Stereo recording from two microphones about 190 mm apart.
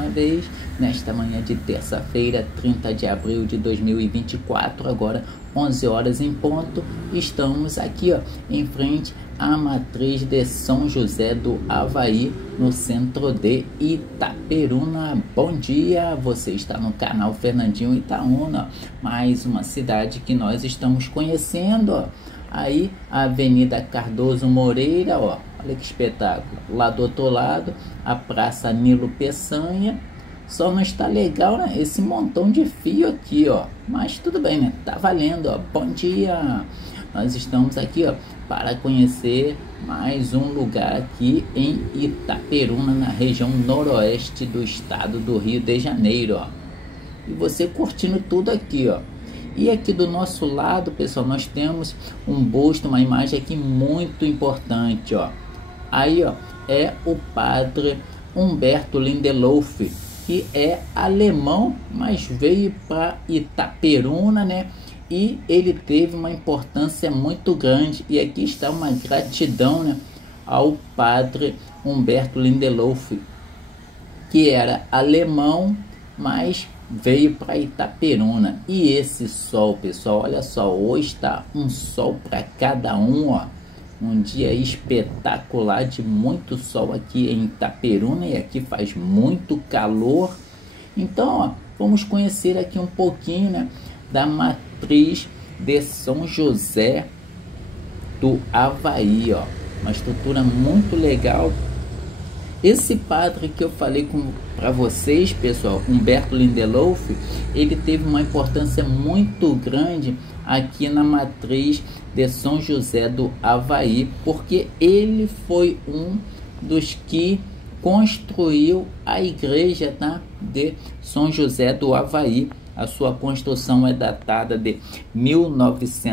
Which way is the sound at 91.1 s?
20° right (ahead or behind).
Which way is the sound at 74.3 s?
25° right (ahead or behind).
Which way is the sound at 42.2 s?
25° right (ahead or behind).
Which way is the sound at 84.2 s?
20° right (ahead or behind).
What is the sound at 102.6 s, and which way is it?
Speech, 25° right (ahead or behind).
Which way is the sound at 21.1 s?
20° right (ahead or behind).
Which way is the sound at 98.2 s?
25° right (ahead or behind).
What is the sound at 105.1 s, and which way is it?
Speech, 25° right (ahead or behind).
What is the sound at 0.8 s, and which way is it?
A woman's voice, 20° right (ahead or behind).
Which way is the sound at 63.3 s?
25° right (ahead or behind).